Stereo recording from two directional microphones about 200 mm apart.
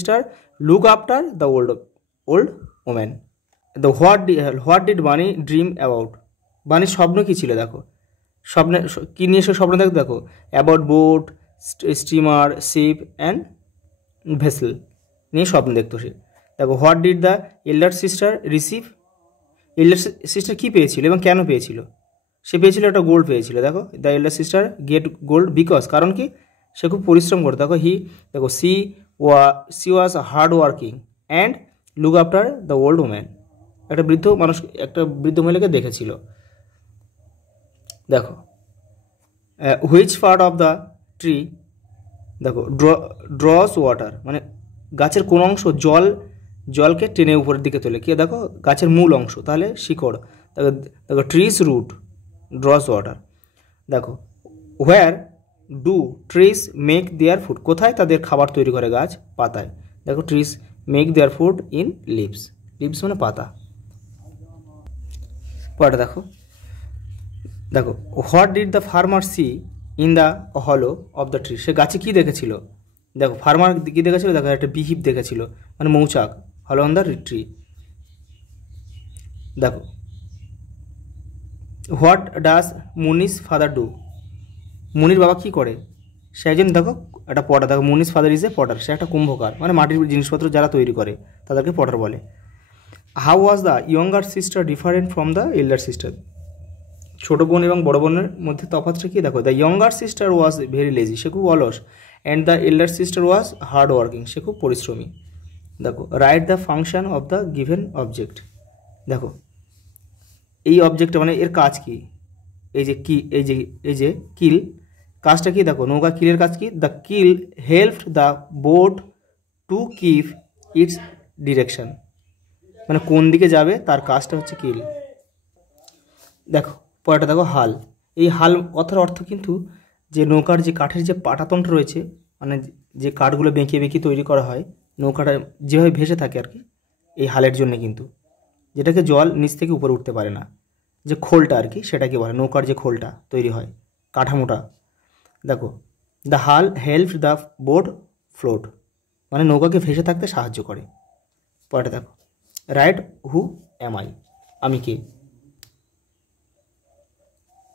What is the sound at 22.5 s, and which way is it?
A man's voice, 35° left (ahead or behind).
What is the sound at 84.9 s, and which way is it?
A man's voice, 50° left (ahead or behind).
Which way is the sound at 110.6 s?
40° left (ahead or behind).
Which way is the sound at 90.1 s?
45° left (ahead or behind).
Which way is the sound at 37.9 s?
25° left (ahead or behind).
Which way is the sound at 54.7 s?
35° left (ahead or behind).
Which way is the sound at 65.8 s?
45° left (ahead or behind).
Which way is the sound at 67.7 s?
45° left (ahead or behind).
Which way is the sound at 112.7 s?
40° left (ahead or behind).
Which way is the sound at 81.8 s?
40° left (ahead or behind).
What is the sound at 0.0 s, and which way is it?
A man's voice, 35° left (ahead or behind).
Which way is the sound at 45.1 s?
35° left (ahead or behind).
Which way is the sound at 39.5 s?
35° left (ahead or behind).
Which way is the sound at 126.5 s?
35° left (ahead or behind).